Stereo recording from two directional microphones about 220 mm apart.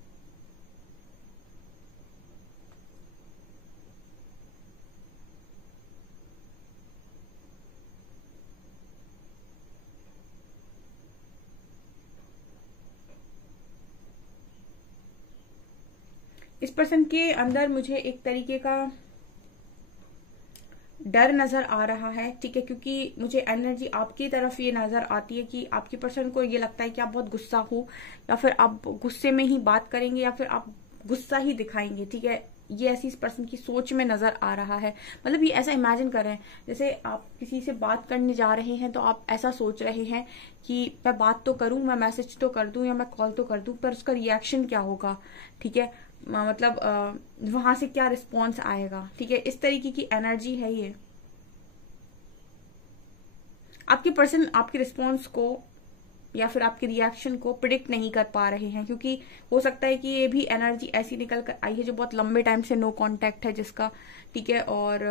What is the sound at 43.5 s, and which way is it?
A woman's voice, 50° left (ahead or behind).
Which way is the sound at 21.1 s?
45° left (ahead or behind).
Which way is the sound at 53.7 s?
45° left (ahead or behind).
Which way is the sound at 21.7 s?
45° left (ahead or behind).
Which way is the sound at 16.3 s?
45° left (ahead or behind).